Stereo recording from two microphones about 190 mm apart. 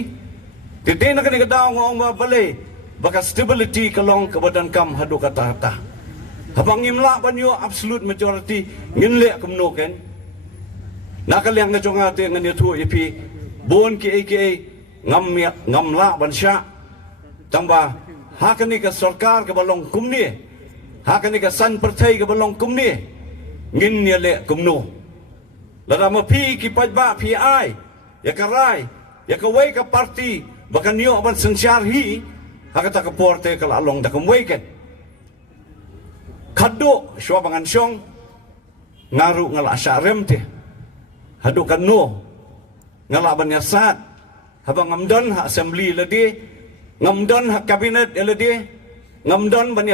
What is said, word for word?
Titi na kanigadaw ng mabali, baka stability kalong kabadan kam hadu kata-kata. Habang imla pa niyo absolute majority, nginli kumnuken. Nakaliang na chong ate nga nito ipi, buon ki A K A, ngam, ngamla ban siya. Tamba, hakani ka sarkar kabalong kumni, hakani ka san partay kabalong kumni, ngin niya le kumnu. Larama pi kipadba pi ay, yakaray, yakaway ka party, baka niyo aban sansyarhi, hakata ka porte kalalong dakamwayken. Kado, siya bangan siyong, ngaru ngala asya remte. Hadu kan no, ngala ban yasat, habang ngamdan ha assembly ladi, ngamdan ha kabinet ladi, ngamdan ban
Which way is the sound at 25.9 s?
65° left (ahead or behind).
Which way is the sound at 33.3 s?
70° left (ahead or behind).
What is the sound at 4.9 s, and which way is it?
A man's voice, 60° left (ahead or behind).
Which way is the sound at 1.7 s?
60° left (ahead or behind).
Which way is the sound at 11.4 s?
65° left (ahead or behind).